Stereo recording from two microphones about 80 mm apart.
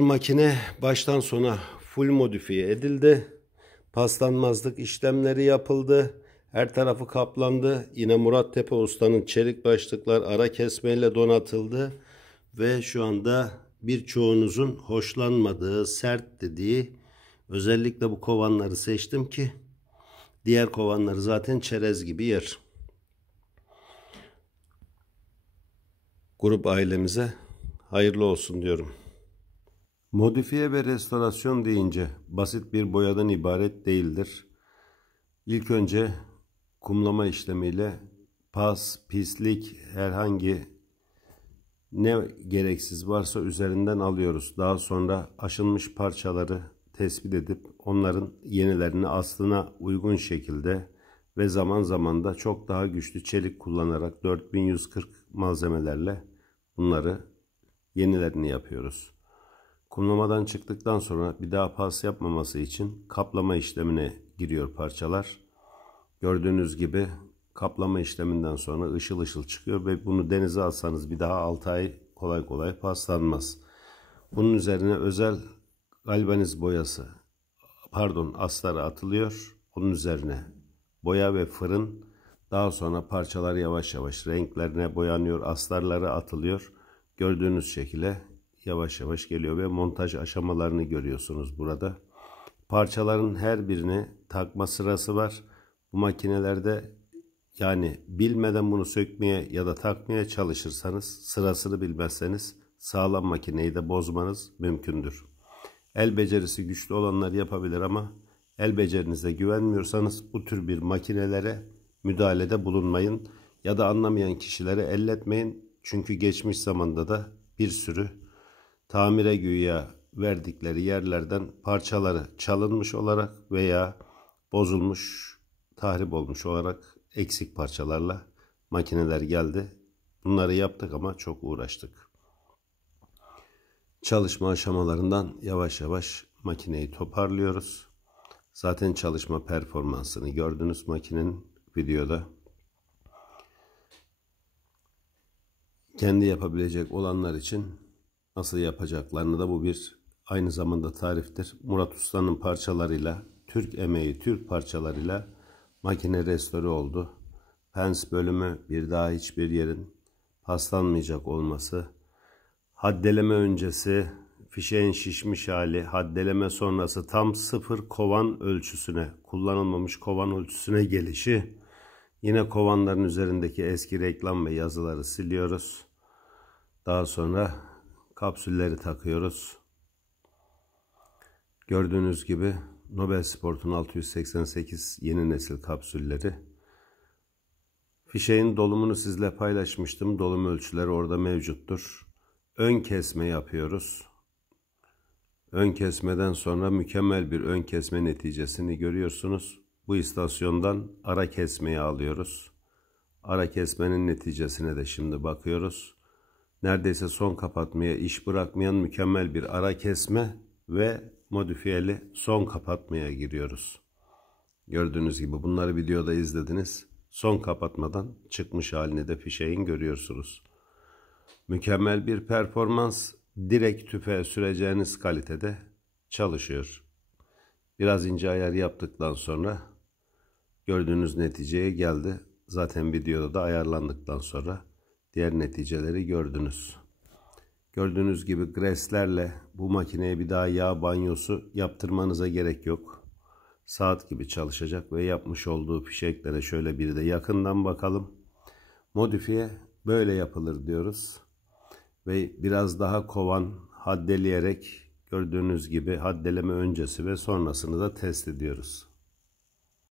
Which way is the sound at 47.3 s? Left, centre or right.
Left.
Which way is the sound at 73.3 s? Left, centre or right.
Left.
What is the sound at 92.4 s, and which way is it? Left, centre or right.
Speech, left.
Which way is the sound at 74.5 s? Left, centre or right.
Left.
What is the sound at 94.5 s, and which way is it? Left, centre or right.
Speech, left.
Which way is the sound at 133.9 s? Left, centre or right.
Left.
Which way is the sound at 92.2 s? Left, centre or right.
Left.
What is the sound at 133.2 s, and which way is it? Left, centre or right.
Sniff, left.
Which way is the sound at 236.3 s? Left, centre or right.
Left.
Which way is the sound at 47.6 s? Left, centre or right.
Left.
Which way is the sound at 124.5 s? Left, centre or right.
Left.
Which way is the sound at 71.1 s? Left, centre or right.
Left.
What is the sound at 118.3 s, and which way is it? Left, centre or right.
Speech, left.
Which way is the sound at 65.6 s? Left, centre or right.
Left.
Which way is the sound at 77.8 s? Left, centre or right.
Left.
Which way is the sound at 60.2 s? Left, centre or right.
Left.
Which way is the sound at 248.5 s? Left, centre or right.
Left.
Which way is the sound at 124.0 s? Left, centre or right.
Left.